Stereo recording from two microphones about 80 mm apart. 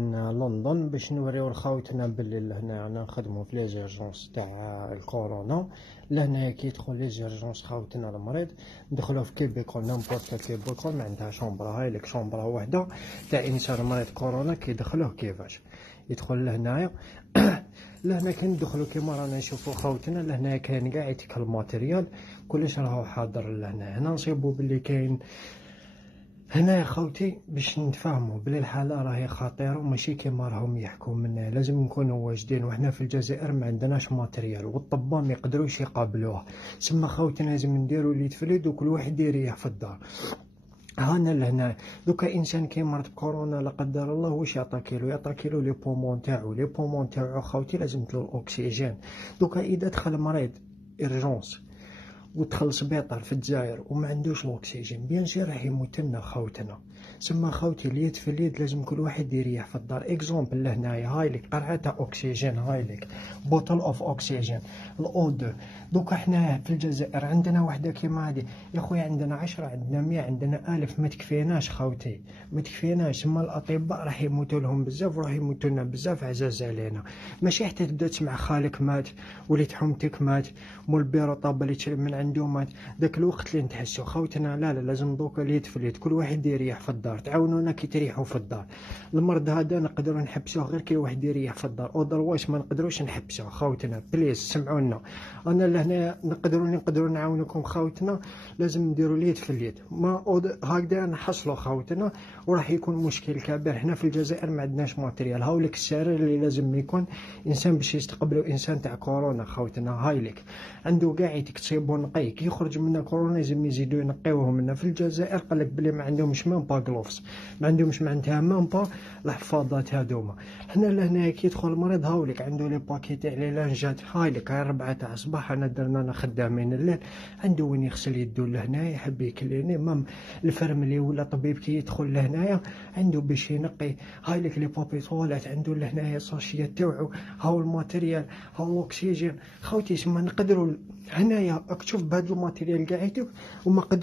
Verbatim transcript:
لندن باش نوريو لخاوتنا بلي لهنا انا نخدمو في لي زيرجونس تاع الكورونا. لهنا كي يدخل لي زيرجونس خاوتنا المريض ندخلو في كيبيكول نامبورت كيبيكول ما عندها شومبرا، هاي لك شومبرا وحده تاع انسان مريض كورونا كيدخلوه كيفاش يدخل لهنايا. لهنا كندخلو كيما رانا نشوفو خاوتنا لهنا كاين كاع يتك الماتيريال كلش راهو حاضر لهنا. هنا نصيبو بلي كاين هنا يا خوتي باش نتفاهموا بلي الحاله راهي خطيره وماشي كيما راهم يحكوا منا، لازم نكونوا واجدين. وحنا في الجزائر ما عندناش ماتريال والطباء ما يقدروش يقابلوها، تما خوتنا لازم نديروا اللي تفلد وكل واحد يريح في الدار. هانا لهنا دوكا انسان كي مرض بكورونا لا قدر الله واش يعطاكيلو؟ يعطاكيلو لي بومون تاعو. لي بومون تاعو خوتي لازم تلو الاكسجين. دوكا اذا دخل مريض ايرجونس ودخل سبيطار في الجزائر وما عندوش الاكسجين بيان سي راح يموت لنا خوتنا. سما خوتي اليد في اليد لازم كل واحد يريح في الدار. اكزومبل لهنايا هاي لك قرعه تاع اكسجين، هاي لك بوتل اوف اكسجين الاو دو. دوكا حنا في الجزائر عندنا وحده كيما هادي يا خويا، عندنا عشرة عندنا مية عندنا ألف، ما تكفيناش خوتي ما تكفيناش. سما الاطباء راح يموتوا لهم بزاف وراح يموتوا لنا بزاف عزاز علينا. ماشي حتى تبدا تسمع خالك مات وليت حومتك مات مول بيرو طاب اللي تشرب من عنده مات، داك الوقت اللي نتحسوا خوتنا لا لا لازم دوكا اليد في اليد كل واحد يريح في الدار. تعاونونا كي تريحوا في الدار. المرض هذا نقدروا نحبسوه غير كي واحد يريح في الدار، اودروايز ما نقدروش نحبسوه خوتنا. بليز سمعونا، انا لهنا نقدروا نقدروا نعاونكم خوتنا، لازم نديروا اليد في اليد. ما هكذا نحصلوا خوتنا وراح يكون مشكل كبير. هنا في الجزائر ما عندناش ماتريال. هاوليك السرير اللي لازم يكون انسان باش يستقبلوا انسان تاع كورونا خوتنا. هايلك عنده كاع يتصيبوا نقي كي يخرج منا كورونا لازم يزيدوا ينقيوه منا. في الجزائر قالك بلي ما عندهمش ميم با غلوفز، ما عندهمش معناتها ميم با الحفاضات هذوما. هنا لهنا كي يدخل المريض هاوليك عنده لي باكي تاع لي لانجات، هايلك هاي ربعة تاع الصباح انا درنا خدامين الليل عنده وين يغسل يدو لهنايا يحب يكليني. مام الفرملي ولا طبيب كي يدخل لهنايا عنده باش ينقي. هايلك لي بابي طوالات عنده لهنايا صاشيات تاوعو، هاو الماتيريال هاو الاكسجين خوتي. سما نقدروا هنايا راك تشوف بهذا الماتيريال كاع وما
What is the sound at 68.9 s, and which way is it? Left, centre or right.
Speech, centre.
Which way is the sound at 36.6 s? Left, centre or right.
Left.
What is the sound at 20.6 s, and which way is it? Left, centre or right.
Speech, left.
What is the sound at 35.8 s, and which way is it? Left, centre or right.
Speech, left.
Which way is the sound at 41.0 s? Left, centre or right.
Left.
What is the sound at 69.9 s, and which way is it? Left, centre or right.
Speech, centre.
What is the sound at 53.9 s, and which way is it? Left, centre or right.
Speech, left.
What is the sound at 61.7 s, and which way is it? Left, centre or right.
Speech, left.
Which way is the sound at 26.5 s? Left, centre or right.
Centre.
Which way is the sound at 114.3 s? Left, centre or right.
Centre.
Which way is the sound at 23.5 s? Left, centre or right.
Centre.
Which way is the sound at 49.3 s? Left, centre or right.
Left.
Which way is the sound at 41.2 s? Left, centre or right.
Left.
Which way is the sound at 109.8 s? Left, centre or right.
Centre.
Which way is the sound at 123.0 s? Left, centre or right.
Centre.